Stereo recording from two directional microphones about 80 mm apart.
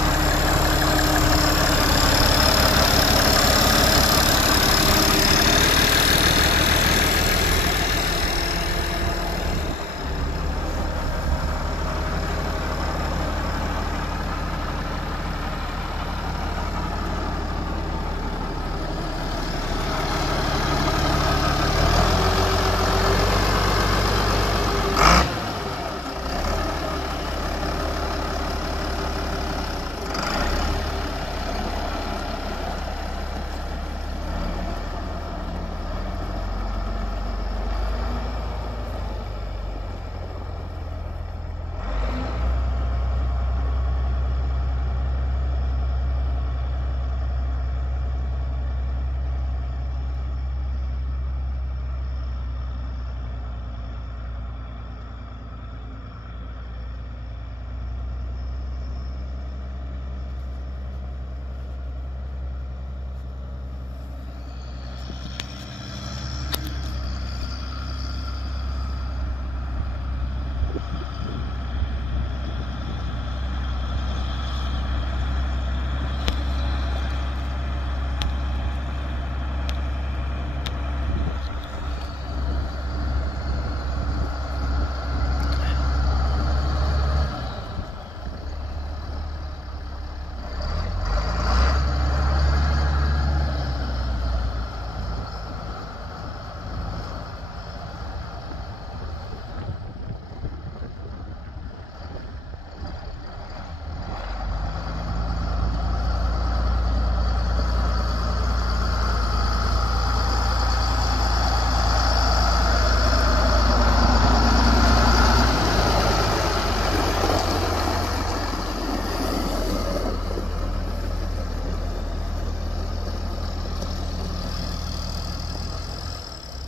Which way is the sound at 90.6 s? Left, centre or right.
Right.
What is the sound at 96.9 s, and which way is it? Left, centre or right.
Vehicle, right.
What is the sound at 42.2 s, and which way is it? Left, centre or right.
Vehicle, right.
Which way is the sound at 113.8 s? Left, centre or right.
Right.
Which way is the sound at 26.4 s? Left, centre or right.
Right.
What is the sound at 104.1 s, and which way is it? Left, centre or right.
Vehicle, right.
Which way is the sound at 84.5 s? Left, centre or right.
Right.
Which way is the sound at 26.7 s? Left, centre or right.
Centre.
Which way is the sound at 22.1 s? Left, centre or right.
Centre.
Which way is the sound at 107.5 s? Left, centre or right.
Right.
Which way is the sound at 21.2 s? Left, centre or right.
Centre.